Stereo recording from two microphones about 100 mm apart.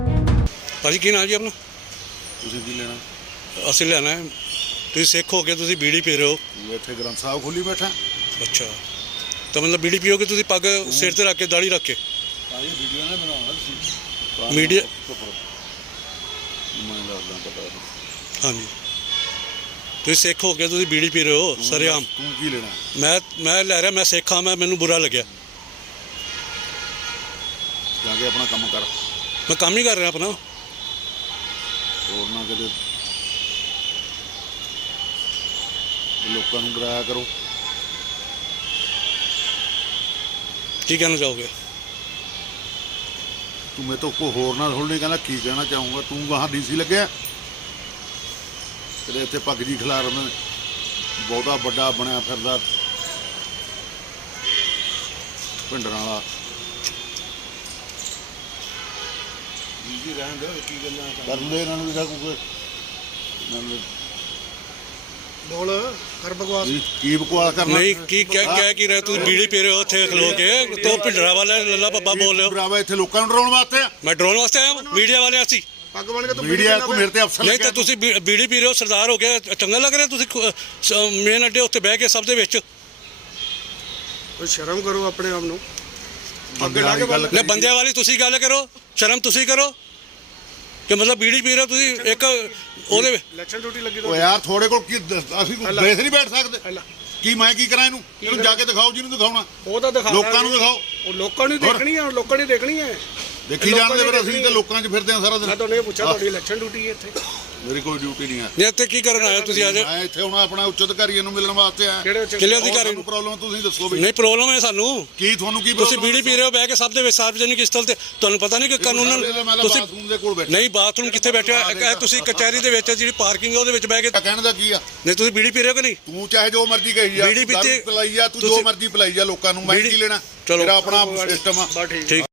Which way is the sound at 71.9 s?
70° left (ahead or behind).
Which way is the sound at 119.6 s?
55° left (ahead or behind).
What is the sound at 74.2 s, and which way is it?
A man's voice, 70° left (ahead or behind).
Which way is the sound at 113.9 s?
55° left (ahead or behind).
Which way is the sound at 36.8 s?
25° left (ahead or behind).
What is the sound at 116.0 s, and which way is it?
A man's voice, 50° left (ahead or behind).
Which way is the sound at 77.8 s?
65° left (ahead or behind).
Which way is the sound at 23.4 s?
40° left (ahead or behind).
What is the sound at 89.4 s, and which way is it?
Speech, 60° left (ahead or behind).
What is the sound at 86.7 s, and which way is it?
Speech, 30° left (ahead or behind).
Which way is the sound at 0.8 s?
25° left (ahead or behind).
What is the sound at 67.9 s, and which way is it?
A man's voice, 50° left (ahead or behind).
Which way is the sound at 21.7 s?
30° left (ahead or behind).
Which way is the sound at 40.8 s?
45° left (ahead or behind).